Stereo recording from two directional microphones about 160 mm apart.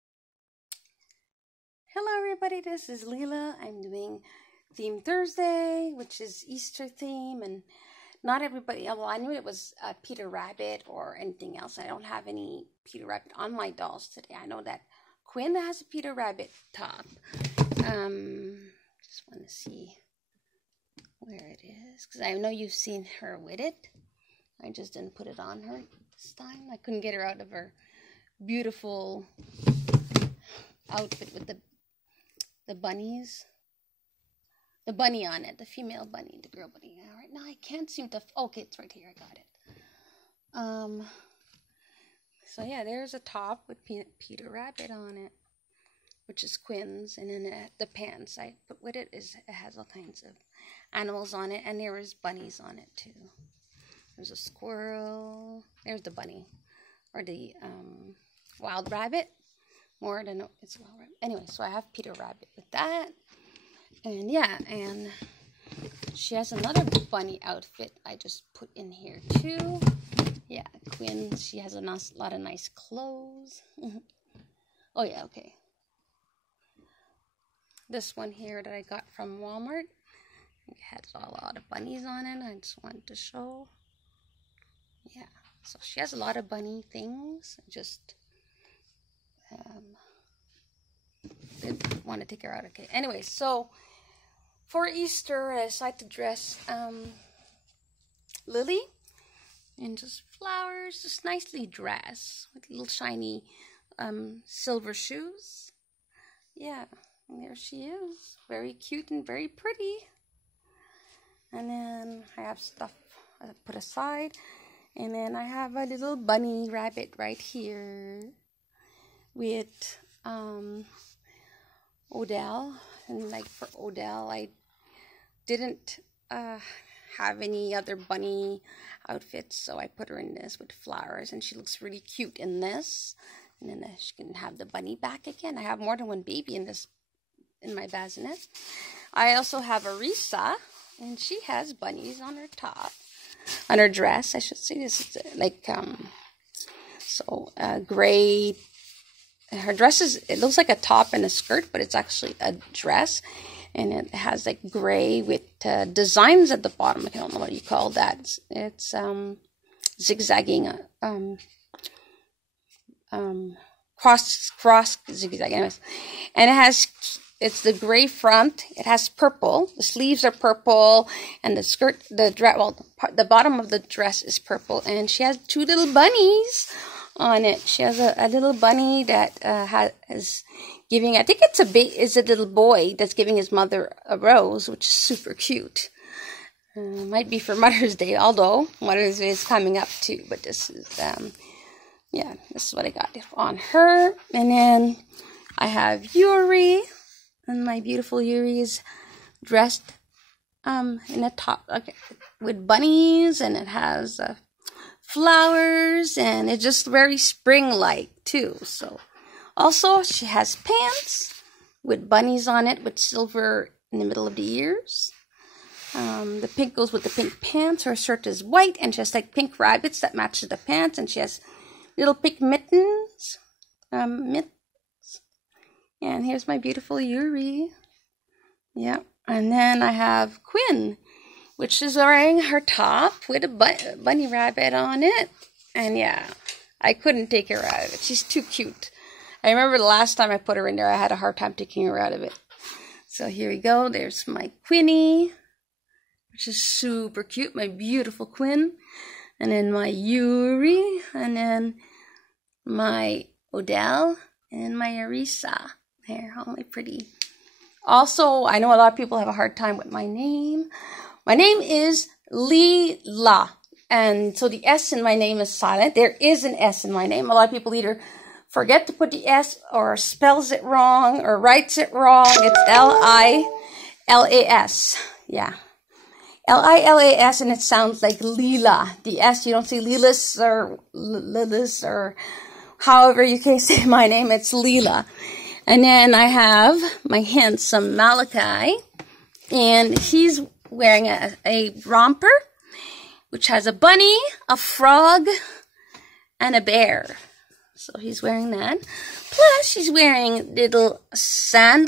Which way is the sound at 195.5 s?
10° left (ahead or behind).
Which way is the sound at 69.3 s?
10° left (ahead or behind).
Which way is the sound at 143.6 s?
Centre (ahead or behind).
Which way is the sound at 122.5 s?
5° left (ahead or behind).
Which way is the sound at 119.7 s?
5° left (ahead or behind).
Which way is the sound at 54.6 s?
20° right (ahead or behind).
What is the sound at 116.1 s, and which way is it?
A woman's voice, 20° left (ahead or behind).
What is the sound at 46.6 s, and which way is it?
Speech, 15° right (ahead or behind).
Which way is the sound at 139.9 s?
5° left (ahead or behind).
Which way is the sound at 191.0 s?
5° right (ahead or behind).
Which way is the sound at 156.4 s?
5° right (ahead or behind).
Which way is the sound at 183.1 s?
10° right (ahead or behind).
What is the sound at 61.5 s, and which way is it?
A woman's voice, 15° left (ahead or behind).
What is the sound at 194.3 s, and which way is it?
Speech, 35° left (ahead or behind).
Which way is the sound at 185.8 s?
Centre (ahead or behind).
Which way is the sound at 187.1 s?
5° right (ahead or behind).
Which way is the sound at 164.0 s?
Centre (ahead or behind).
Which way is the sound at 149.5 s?
Centre (ahead or behind).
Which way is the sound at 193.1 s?
10° left (ahead or behind).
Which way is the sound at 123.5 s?
Centre (ahead or behind).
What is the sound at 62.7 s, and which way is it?
Speech, 5° right (ahead or behind).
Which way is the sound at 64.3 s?
10° left (ahead or behind).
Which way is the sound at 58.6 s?
5° right (ahead or behind).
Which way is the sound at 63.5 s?
10° right (ahead or behind).